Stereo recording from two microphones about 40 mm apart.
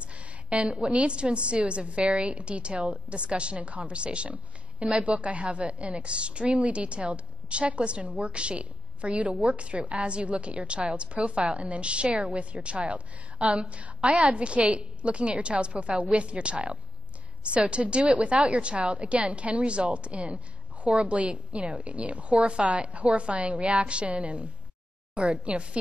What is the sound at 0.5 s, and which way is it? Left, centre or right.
A woman's voice, right.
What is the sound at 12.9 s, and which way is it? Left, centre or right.
A woman's voice, right.